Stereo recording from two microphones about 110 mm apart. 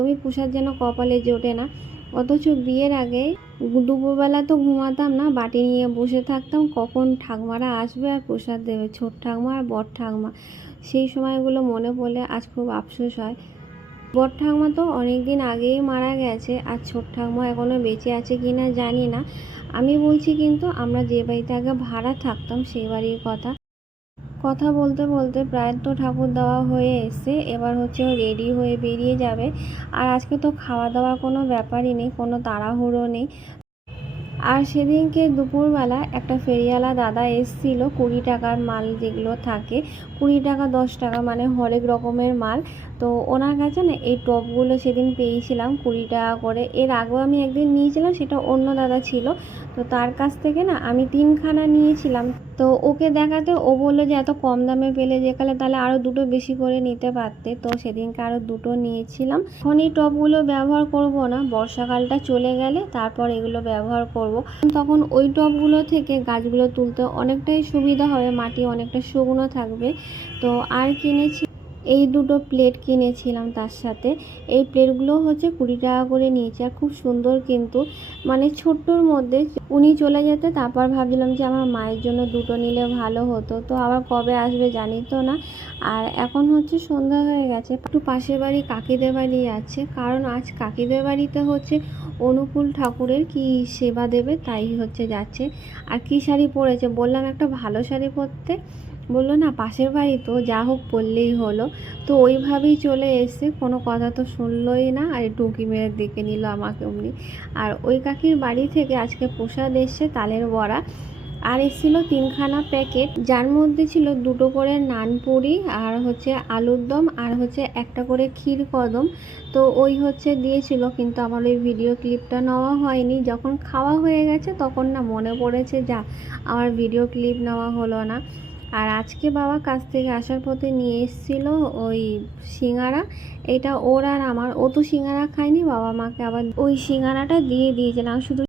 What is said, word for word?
আমি প্রসাদ যেন কপালে জোটে না। অথচ বিয়ের আগে দুপুরবেলা তো ঘুমাতাম না, বাটি নিয়ে বসে থাকতাম কখন ঠাকমারা আসবে আর প্রসাদ দেবে, ছোট ঠাকমা আর বড় ঠাকমা। সেই সময়গুলো মনে পড়লে আজ খুব আফসোস হয়। বড় ঠাকমা তো অনেক দিন আগেই মারা গেছে, আর ছোট ঠাকমা এখনও বেঁচে আছে কি না জানি না। আমি বলছি কিন্তু আমরা যে বাড়িতে আগে ভাড়া থাকতাম সেই বাড়ির কথা। কথা বলতে বলতে প্রায় তো ঠাকুর দেওয়া হয়ে এসছে, এবার হচ্ছে ও রেডি হয়ে বেরিয়ে যাবে। আর আজকে তো খাওয়া দাওয়ার কোনো ব্যাপারই নেই, কোনো তাড়াহুড়ো নেই। আর সেদিনকে দুপুরবেলা একটা ফেরিওয়ালা দাদা এসেছিলো, কুড়ি টাকার মাল যেগুলো থাকে, কুড়ি টাকা দশ টাকা মানে হরেক রকমের মাল। তো ওনার কাছে না এই টপগুলো সেদিন পেয়েছিলাম কুড়ি টাকা করে। এর আগেও আমি একদিন নিয়েছিলাম, সেটা অন্য দাদা ছিল। তো তার কাছ থেকে না আমি তিনখানা নিয়েছিলাম। তো ওকে দেখাতে ও বললো যে এত কম দামে পেলে যেখানে তাহলে আরও দুটো বেশি করে নিতে পারতে। তো সেদিনকে আরও দুটো নিয়েছিলাম। এখন এই টপগুলো ব্যবহার করব না, বর্ষাকালটা চলে গেলে তারপর এগুলো ব্যবহার করব। তখন ওই টপগুলো থেকে গাছগুলো তুলতে অনেকটাই সুবিধা হবে, মাটি অনেকটা শুকনো থাকবে। তো আর কিনেছি এই দুটো প্লেট কিনেছিলাম তার সাথে। এই প্লেটগুলো হচ্ছে কুড়ি টাকা করে নিয়েছি, আর খুব সুন্দর কিন্তু, মানে ছোট্টর মধ্যে। উনি চলে যেতে তারপর ভাবছিলাম যে আমার মায়ের জন্য দুটো নিলে ভালো হতো, তো আবার কবে আসবে জানি তো না। আর এখন হচ্ছে সন্ধ্যা হয়ে গেছে, একটু পাশের বাড়ি কাকিদের বাড়ি যাচ্ছে, কারণ আজ কাকিদের বাড়িতে হচ্ছে অনুকূল ঠাকুরের কি সেবা দেবে, তাই হচ্ছে যাচ্ছে। আর কি শাড়ি পরেছে বললাম একটা ভালো শাড়ি পরতে, বললো না পাশের বাড়ি তো যা হোক পড়লেই হলো। তো ওইভাবেই চলে এসে কোনো কথা তো শুনলোই না, আর টুকি মেরে দেখে নিল আমাকে অমনি। আর ওই কাকির বাড়ি থেকে আজকে প্রসাদ এসছে তালের বড়া, আর এসেছিলো তিনখানা প্যাকেট, যার মধ্যে ছিল দুটো করে নানপুরি, আর হচ্ছে আলুর দম, আর হচ্ছে একটা করে ক্ষীর কদম। তো ওই হচ্ছে দিয়েছিল, কিন্তু আমার ওই ভিডিও ক্লিপটা নেওয়া হয়নি। যখন খাওয়া হয়ে গেছে তখন না মনে পড়েছে যা আমার ভিডিও ক্লিপ নেওয়া হলো না। আর আজকে বাবা কাছ থেকে আসার পথে নিয়ে এসেছিল ওই সিঙ্গারা, এটা ওর আর আমার। ও তো সিঙ্গারা খায়নি, বাবা মাকে আবার ওই সিঙ্গারাটা দিয়ে দিয়েছে না, শুধু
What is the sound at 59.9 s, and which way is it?
A woman's voice, 5° right (ahead or behind).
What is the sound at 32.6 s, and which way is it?
Speech, 10° right (ahead or behind).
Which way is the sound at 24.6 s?
25° right (ahead or behind).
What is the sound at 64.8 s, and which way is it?
Speech, 30° right (ahead or behind).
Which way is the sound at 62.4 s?
50° left (ahead or behind).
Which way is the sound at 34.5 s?
25° right (ahead or behind).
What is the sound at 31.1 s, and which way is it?
Speech, centre (ahead or behind).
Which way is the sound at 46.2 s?
20° right (ahead or behind).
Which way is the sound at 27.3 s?
50° left (ahead or behind).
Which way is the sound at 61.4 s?
10° left (ahead or behind).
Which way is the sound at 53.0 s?
45° left (ahead or behind).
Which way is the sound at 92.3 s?
20° right (ahead or behind).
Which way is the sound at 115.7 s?
20° right (ahead or behind).